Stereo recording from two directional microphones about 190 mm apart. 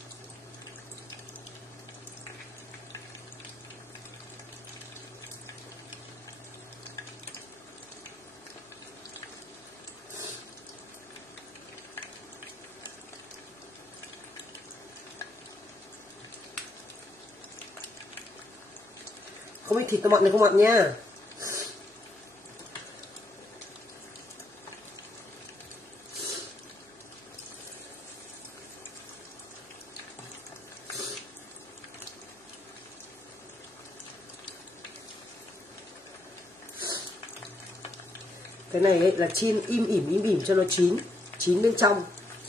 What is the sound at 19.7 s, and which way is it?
Speech, 15° right (ahead or behind).